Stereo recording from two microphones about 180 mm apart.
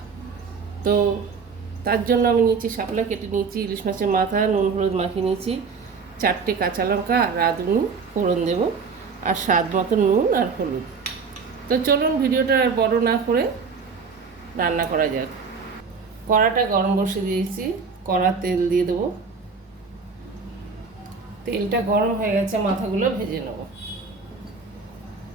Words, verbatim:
তো তার জন্য আমি নিয়েছি শাপলা কেটে নিয়েছি, ইলিশ মাছের মাথা নুন হলুদ মাখিয়ে নিয়েছি, চারটে কাঁচা লঙ্কা আর রাঁধুনি ফোড়ন দেবো, আর স্বাদ মতো নুন আর হলুদ। তো চলুন ভিডিওটা বড় না করে রান্না করা যাক। কড়াটা গরম বসিয়ে দিয়েছি, কড়া তেল দিয়ে দেবো। তেলটা গরম হয়ে গেছে, মাথাগুলো ভেজে নেব।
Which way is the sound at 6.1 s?
55° right (ahead or behind).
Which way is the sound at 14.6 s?
50° right (ahead or behind).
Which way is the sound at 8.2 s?
45° right (ahead or behind).